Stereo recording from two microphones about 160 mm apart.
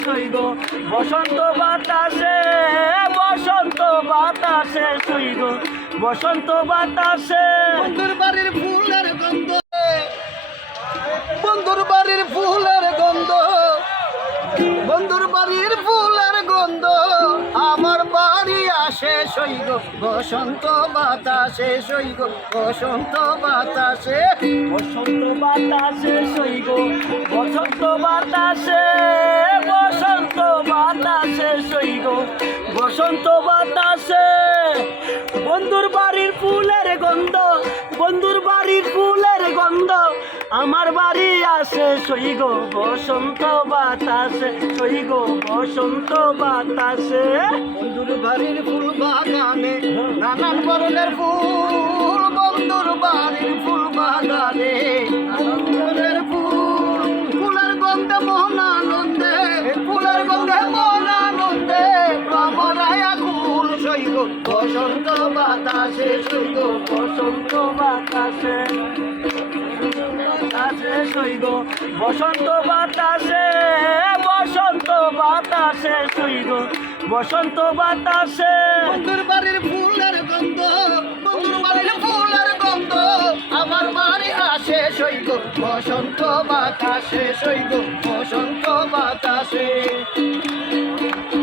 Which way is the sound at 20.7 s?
15° right (ahead or behind).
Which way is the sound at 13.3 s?
10° right (ahead or behind).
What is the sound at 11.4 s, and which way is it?
A man's voice, 10° right (ahead or behind).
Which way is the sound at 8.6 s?
60° right (ahead or behind).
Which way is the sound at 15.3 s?
10° right (ahead or behind).